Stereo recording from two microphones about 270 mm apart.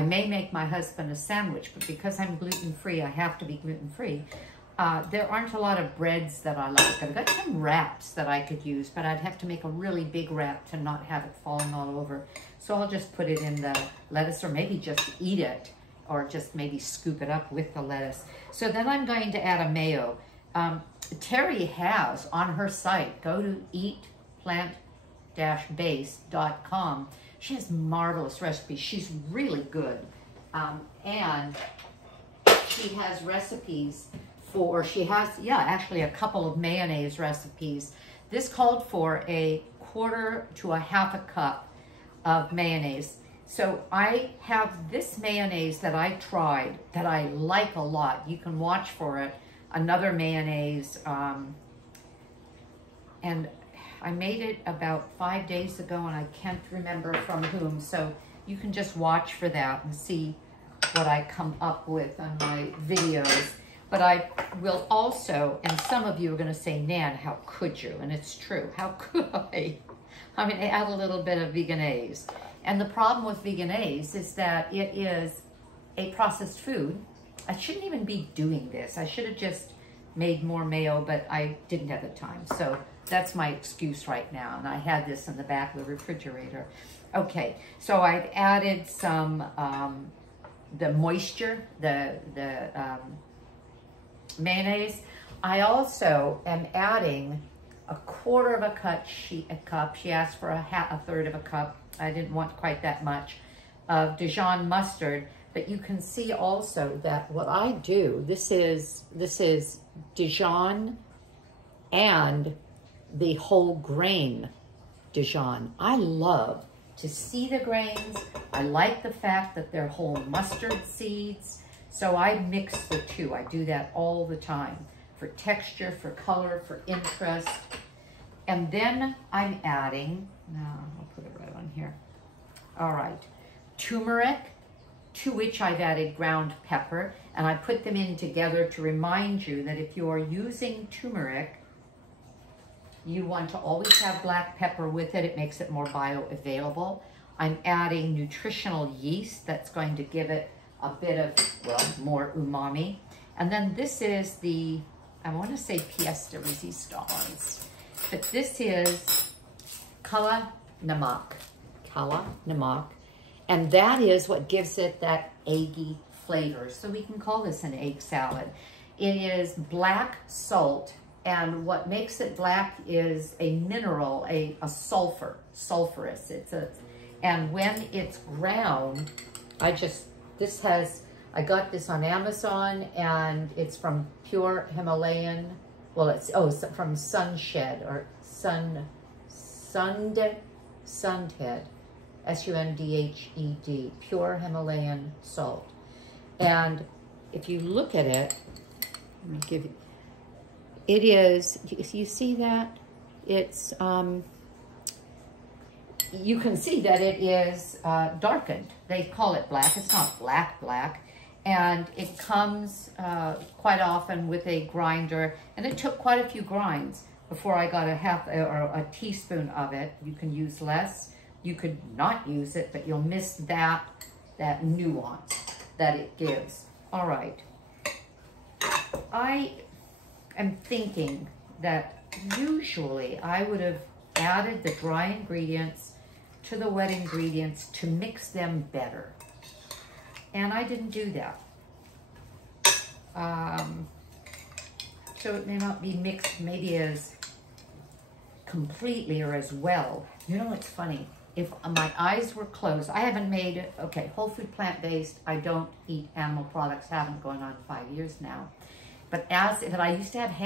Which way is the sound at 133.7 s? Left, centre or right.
Centre.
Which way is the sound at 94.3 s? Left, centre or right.
Centre.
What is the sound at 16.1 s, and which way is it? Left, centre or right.
Speech, centre.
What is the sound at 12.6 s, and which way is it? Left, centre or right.
Cutlery, centre.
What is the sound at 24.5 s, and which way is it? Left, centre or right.
A woman's voice, centre.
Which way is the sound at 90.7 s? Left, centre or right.
Centre.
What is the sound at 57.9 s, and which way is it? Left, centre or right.
A woman's voice, centre.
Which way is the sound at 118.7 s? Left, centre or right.
Centre.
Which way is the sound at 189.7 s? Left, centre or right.
Centre.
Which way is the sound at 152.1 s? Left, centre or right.
Centre.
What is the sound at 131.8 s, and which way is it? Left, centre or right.
Speech, centre.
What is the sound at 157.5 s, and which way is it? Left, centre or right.
Rodents, centre.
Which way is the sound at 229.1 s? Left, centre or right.
Centre.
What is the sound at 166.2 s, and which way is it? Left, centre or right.
A woman's voice, centre.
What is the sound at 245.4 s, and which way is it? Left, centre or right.
Speech, centre.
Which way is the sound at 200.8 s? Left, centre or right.
Right.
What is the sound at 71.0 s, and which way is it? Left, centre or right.
A woman's voice, centre.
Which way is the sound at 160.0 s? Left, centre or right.
Centre.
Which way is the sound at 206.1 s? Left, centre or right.
Right.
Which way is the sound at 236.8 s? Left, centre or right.
Centre.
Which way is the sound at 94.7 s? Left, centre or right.
Centre.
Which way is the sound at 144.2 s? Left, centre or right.
Centre.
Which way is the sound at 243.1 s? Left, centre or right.
Centre.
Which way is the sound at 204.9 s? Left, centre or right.
Right.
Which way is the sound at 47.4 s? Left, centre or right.
Centre.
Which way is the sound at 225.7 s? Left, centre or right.
Centre.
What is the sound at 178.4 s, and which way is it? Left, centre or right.
A woman's voice, centre.